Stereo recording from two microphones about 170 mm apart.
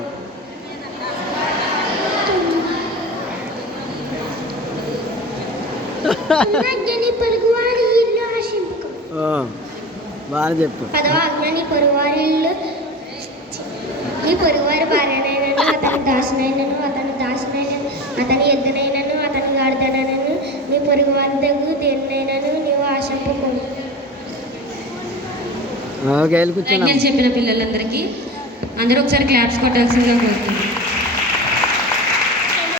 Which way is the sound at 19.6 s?
75° right (ahead or behind).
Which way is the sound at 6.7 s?
65° right (ahead or behind).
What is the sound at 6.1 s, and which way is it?
Speech, 5° left (ahead or behind).